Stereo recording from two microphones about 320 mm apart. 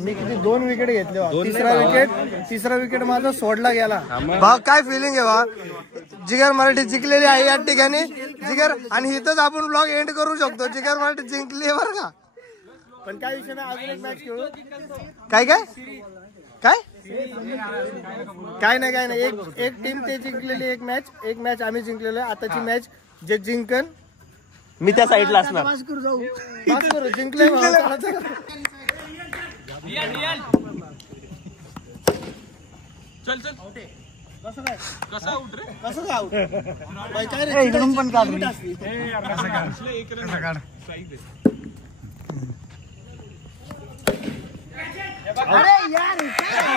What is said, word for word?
मी किती दोन विकेट घेतले, तिसरा विकेट तिसरा विकेट माझा सोडला गेला. भाऊ काय फिलिंग आहे भाऊ? जिगर मराठी जिंकलेली आहे या ठिकाणी जिगर, आणि इथंच आपण ब्लॉग एंड करू शकतो. जिगर मराठी जिंकली बरं का, पण काय विषय नाही, अजून एक मॅच खेळू. काय काय काय काय नाही काय नाही, एक एक टीम ते जिंकलेली, एक मॅच एक मॅच आम्ही जिंकलेलो आहे. आताची मॅच जे जिंकन मी त्या साईडला असणार. जिंकले चल चल कसं काय कसं आउट रे कसं काय आउट बाई काय रे इकडून पण काढ मी ए कसं काढ एक रन काढ सही दे. अरे यार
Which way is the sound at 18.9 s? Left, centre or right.
Centre.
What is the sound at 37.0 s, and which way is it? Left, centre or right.
Speech, centre.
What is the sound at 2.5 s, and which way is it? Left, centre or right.
A man's voice, centre.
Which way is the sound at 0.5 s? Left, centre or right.
Centre.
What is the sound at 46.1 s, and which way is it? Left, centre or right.
Speech, centre.